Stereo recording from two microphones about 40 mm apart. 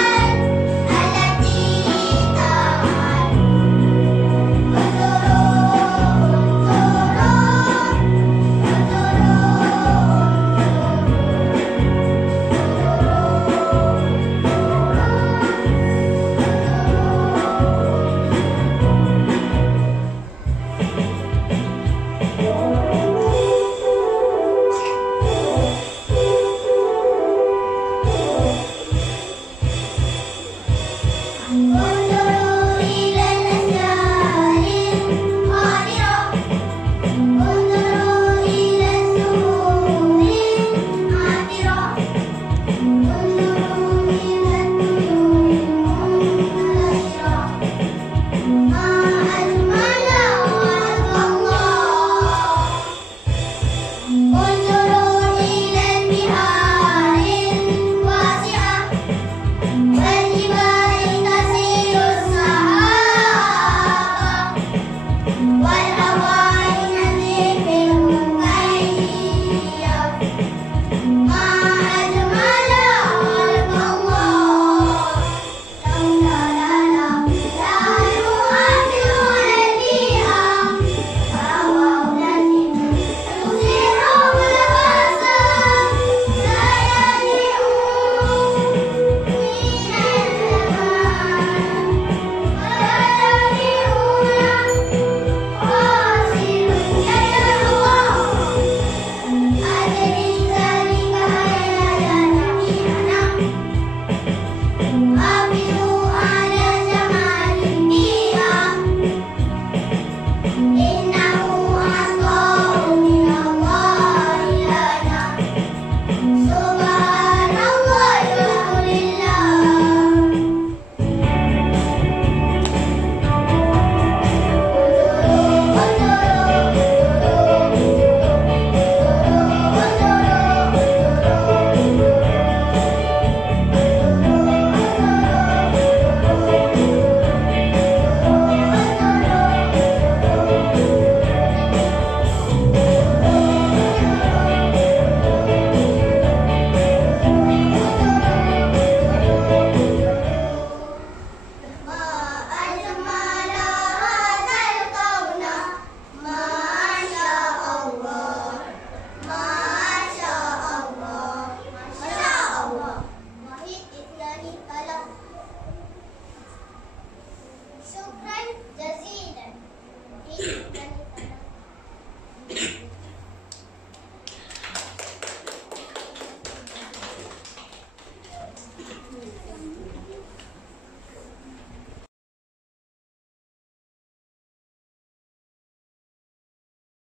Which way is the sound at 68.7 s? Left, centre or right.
Centre.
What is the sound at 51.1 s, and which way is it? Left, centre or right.
Music, centre.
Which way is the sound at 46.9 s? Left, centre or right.
Centre.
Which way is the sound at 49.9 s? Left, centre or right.
Centre.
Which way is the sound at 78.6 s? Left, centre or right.
Centre.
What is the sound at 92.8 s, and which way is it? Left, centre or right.
Music, centre.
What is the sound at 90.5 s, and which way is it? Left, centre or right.
Music, centre.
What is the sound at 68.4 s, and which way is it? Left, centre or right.
Music, centre.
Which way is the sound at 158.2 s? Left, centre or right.
Centre.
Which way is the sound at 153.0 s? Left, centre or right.
Centre.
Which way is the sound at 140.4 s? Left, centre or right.
Centre.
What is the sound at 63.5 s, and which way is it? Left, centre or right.
Music, centre.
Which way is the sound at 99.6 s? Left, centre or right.
Centre.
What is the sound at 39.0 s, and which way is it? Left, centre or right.
Music, centre.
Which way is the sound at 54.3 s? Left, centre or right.
Centre.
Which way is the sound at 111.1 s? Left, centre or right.
Centre.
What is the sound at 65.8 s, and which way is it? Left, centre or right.
Music, centre.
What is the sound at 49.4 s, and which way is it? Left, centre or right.
Music, right.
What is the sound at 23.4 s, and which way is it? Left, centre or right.
Music, centre.